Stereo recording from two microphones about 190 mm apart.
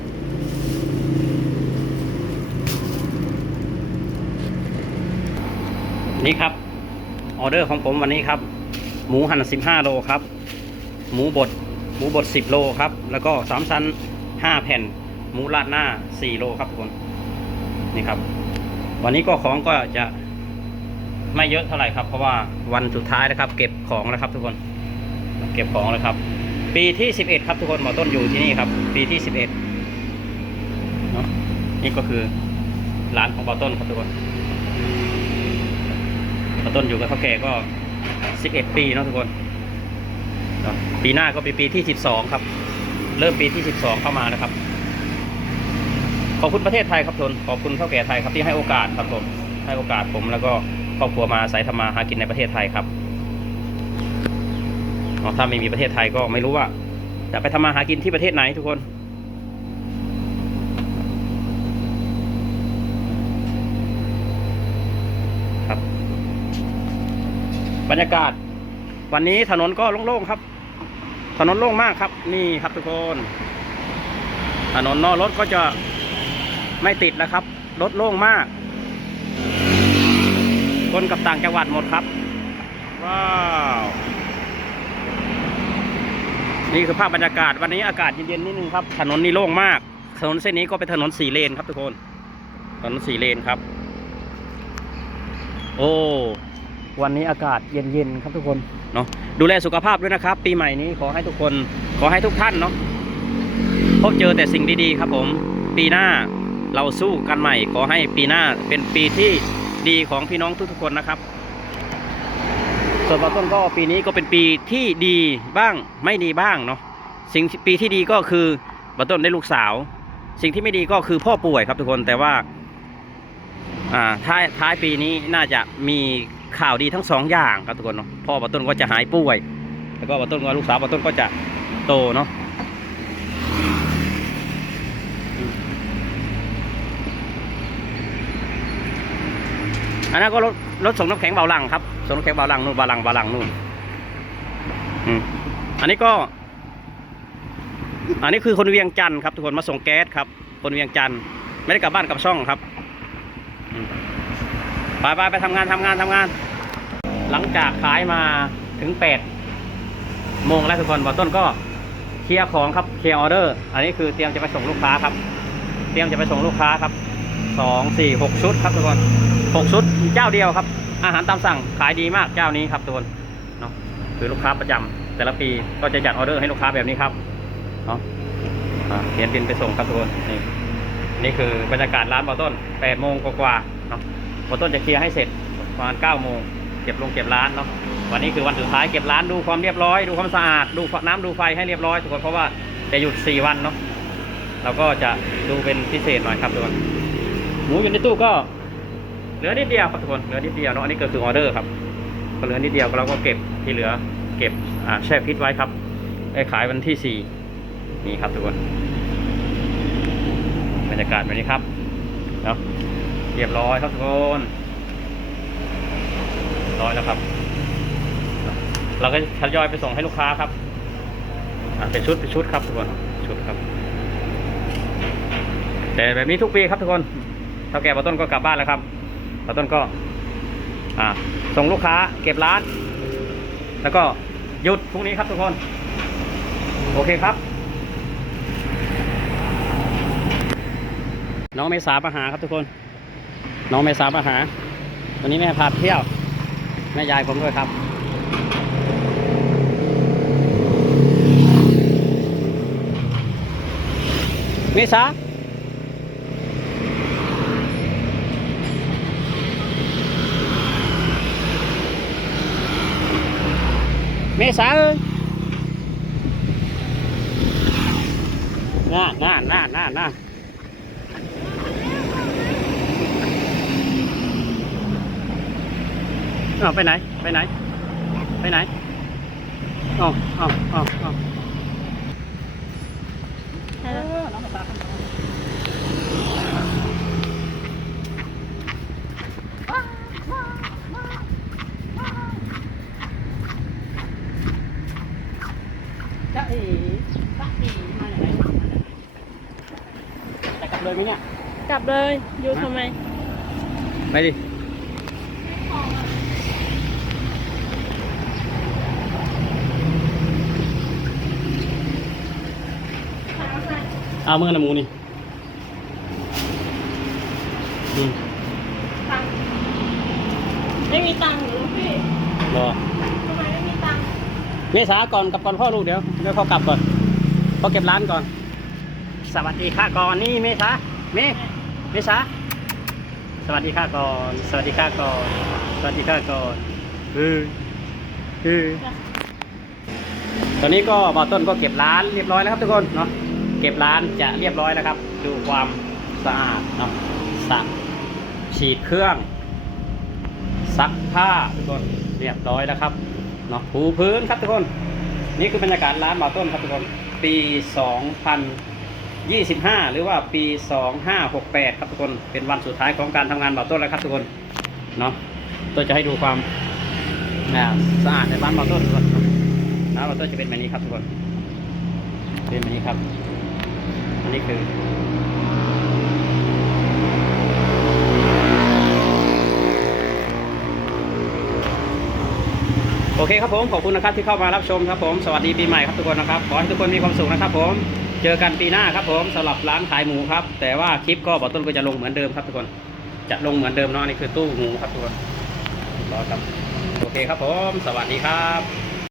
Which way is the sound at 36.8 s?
5° left (ahead or behind).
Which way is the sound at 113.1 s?
15° right (ahead or behind).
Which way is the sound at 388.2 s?
15° left (ahead or behind).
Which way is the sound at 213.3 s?
5° left (ahead or behind).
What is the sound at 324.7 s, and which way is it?
Speech, 30° left (ahead or behind).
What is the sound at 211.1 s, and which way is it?
Speech, 5° left (ahead or behind).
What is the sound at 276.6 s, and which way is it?
Speech, 15° left (ahead or behind).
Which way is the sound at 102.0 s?
5° right (ahead or behind).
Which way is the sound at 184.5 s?
15° left (ahead or behind).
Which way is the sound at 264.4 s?
5° right (ahead or behind).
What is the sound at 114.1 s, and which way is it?
Speech, 5° left (ahead or behind).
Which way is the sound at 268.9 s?
30° left (ahead or behind).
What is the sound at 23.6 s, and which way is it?
Speech, 10° left (ahead or behind).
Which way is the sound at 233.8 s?
15° left (ahead or behind).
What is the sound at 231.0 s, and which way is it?
Speech, 10° left (ahead or behind).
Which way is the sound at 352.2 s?
20° left (ahead or behind).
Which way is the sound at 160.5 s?
5° left (ahead or behind).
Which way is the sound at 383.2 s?
15° left (ahead or behind).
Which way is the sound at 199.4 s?
5° left (ahead or behind).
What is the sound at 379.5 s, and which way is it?
Vehicle, 55° right (ahead or behind).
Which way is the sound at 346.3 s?
20° left (ahead or behind).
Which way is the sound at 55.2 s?
Centre (ahead or behind).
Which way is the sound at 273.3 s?
55° left (ahead or behind).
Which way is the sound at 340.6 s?
20° left (ahead or behind).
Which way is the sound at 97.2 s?
15° right (ahead or behind).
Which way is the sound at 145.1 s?
5° left (ahead or behind).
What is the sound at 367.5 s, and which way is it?
Speech, 20° left (ahead or behind).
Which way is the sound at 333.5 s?
15° left (ahead or behind).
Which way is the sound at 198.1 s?
30° left (ahead or behind).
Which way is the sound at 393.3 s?
5° left (ahead or behind).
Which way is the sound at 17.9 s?
10° left (ahead or behind).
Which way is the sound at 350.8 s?
15° left (ahead or behind).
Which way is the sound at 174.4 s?
10° left (ahead or behind).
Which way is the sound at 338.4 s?
15° left (ahead or behind).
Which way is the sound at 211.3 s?
Centre (ahead or behind).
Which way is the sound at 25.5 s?
5° left (ahead or behind).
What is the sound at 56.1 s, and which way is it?
Speech, 15° left (ahead or behind).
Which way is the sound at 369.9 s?
15° left (ahead or behind).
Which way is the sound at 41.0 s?
5° left (ahead or behind).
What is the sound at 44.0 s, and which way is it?
Speech, centre (ahead or behind).